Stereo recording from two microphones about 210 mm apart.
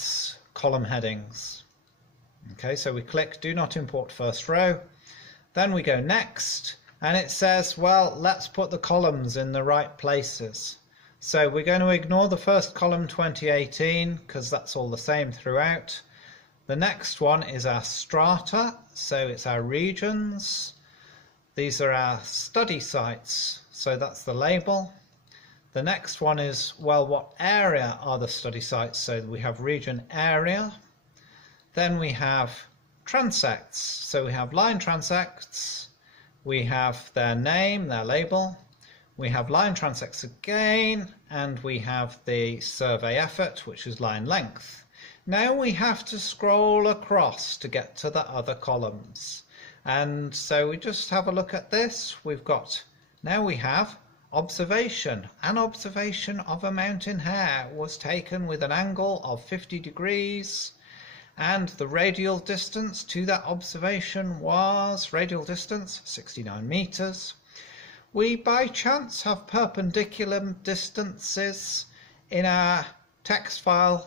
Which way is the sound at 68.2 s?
65° left (ahead or behind).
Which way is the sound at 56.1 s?
65° left (ahead or behind).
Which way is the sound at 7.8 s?
45° left (ahead or behind).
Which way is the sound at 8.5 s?
70° left (ahead or behind).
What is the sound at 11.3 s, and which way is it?
Speech, 60° left (ahead or behind).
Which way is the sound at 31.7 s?
65° left (ahead or behind).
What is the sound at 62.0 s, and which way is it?
Speech, 65° left (ahead or behind).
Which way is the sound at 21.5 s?
65° left (ahead or behind).